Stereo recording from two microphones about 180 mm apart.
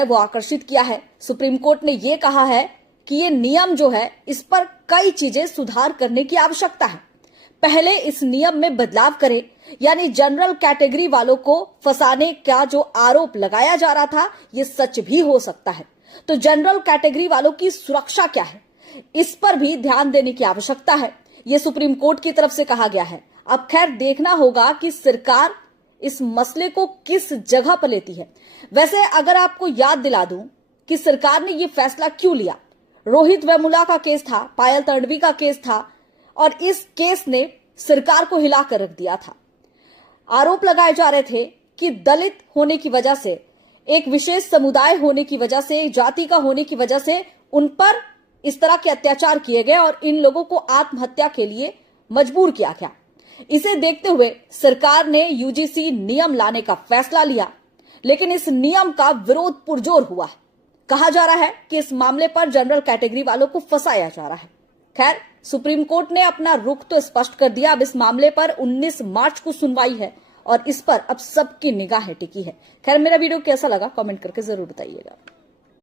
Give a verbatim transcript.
वो आकर्षित किया है। सुप्रीम कोर्ट ने ये कहा है कि ये नियम जो है इस पर कई चीजें सुधार करने की आवश्यकता है। पहले इस नियम में बदलाव करें, यानी जनरल कैटेगरी वालों को फंसाने का जो आरोप लगाया जा रहा था ये सच भी हो सकता है। तो जनरल कैटेगरी वालों की सुरक्षा क्या है, इस पर भी ध्यान देने की आवश्यकता है, ये सुप्रीम कोर्ट की तरफ से कहा गया है। अब खैर देखना होगा कि सरकार इस मसले को किस जगह पर लेती है। वैसे अगर आपको याद दिला दूं कि सरकार ने यह फैसला क्यों लिया, रोहित वेमुला का केस था, पायल तडवी का केस था और इस केस ने सरकार को हिलाकर रख दिया था। आरोप लगाए जा रहे थे कि दलित होने की वजह से, एक विशेष समुदाय होने की वजह से, जाति का होने की वजह से उन पर इस तरह के अत्याचार किए गए और इन लोगों को आत्महत्या के लिए मजबूर किया गया। इसे देखते हुए सरकार ने यूजीसी नियम लाने का फैसला लिया, लेकिन इस नियम का विरोध पुरजोर हुआ है। कहा जा रहा है कि इस मामले पर जनरल कैटेगरी वालों को फंसाया जा रहा है। खैर सुप्रीम कोर्ट ने अपना रुख तो स्पष्ट कर दिया। अब इस मामले पर उन्नीस मार्च को सुनवाई है और इस पर अब सबकी निगाहें टिकी है। खैर मेरा वीडियो कैसा लगा कमेंट करके जरूर बताइएगा।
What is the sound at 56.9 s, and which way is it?
A woman's voice, 20° left (ahead or behind).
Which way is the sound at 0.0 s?
20° left (ahead or behind).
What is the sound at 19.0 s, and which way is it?
A woman's voice, 20° left (ahead or behind).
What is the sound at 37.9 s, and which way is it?
A woman's voice, 20° left (ahead or behind).